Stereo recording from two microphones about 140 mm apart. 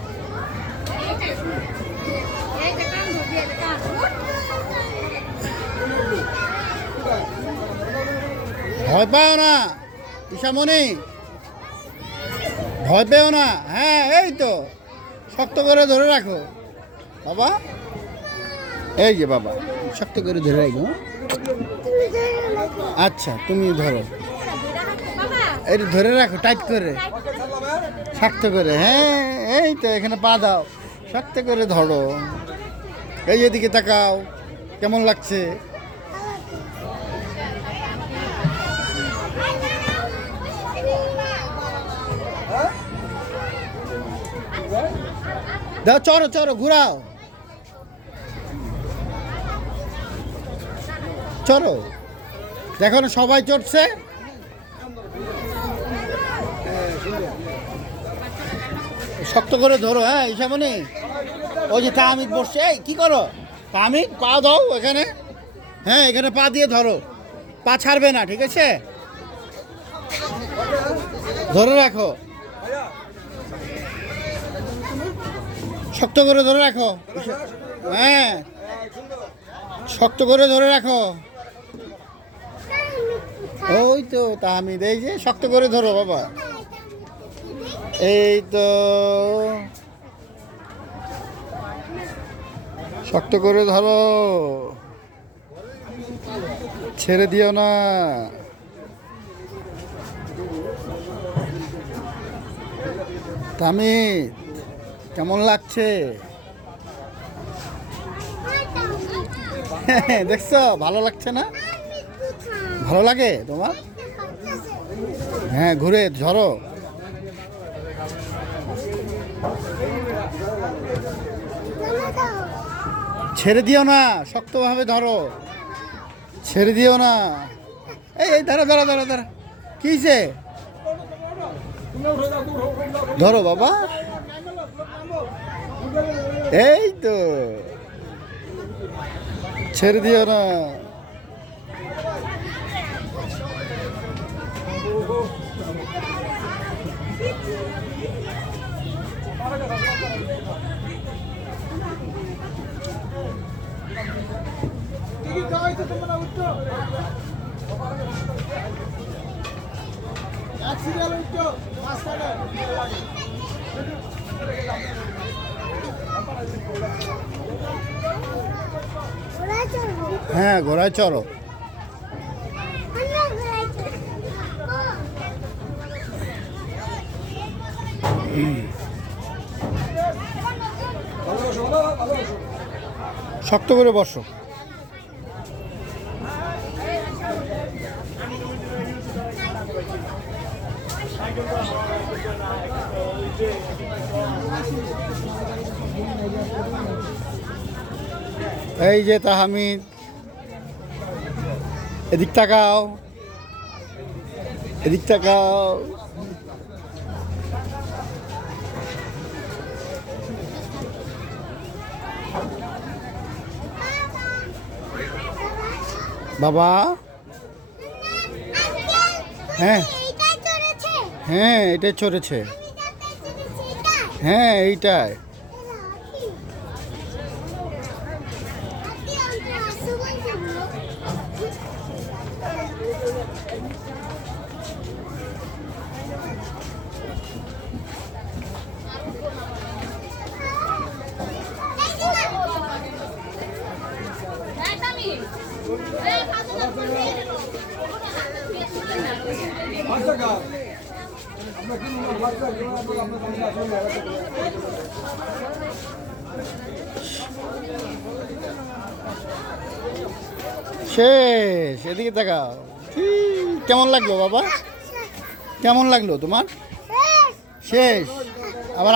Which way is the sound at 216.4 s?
60° right (ahead or behind).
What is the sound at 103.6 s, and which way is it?
Speech, 90° right.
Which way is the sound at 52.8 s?
90° right.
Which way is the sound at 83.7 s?
90° right.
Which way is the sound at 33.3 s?
65° right (ahead or behind).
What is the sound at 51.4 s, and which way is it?
Speech, 90° right.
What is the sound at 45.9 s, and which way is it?
A man's voice, 90° right.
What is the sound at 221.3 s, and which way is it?
Speech, 60° right (ahead or behind).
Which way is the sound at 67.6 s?
90° right.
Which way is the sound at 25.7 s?
90° right.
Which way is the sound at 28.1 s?
90° right.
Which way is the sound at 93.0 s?
90° right.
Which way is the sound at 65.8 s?
60° right (ahead or behind).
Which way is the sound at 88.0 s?
65° right (ahead or behind).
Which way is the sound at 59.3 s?
40° right (ahead or behind).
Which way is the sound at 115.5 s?
90° right.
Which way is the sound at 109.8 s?
90° right.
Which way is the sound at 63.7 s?
50° right (ahead or behind).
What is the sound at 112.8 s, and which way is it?
Speech, 90° right.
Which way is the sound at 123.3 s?
90° right.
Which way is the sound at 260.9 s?
55° right (ahead or behind).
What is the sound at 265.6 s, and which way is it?
Speech, 60° right (ahead or behind).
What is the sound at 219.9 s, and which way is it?
Child singing, 20° right (ahead or behind).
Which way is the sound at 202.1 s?
55° right (ahead or behind).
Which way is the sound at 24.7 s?
20° right (ahead or behind).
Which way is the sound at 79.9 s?
55° right (ahead or behind).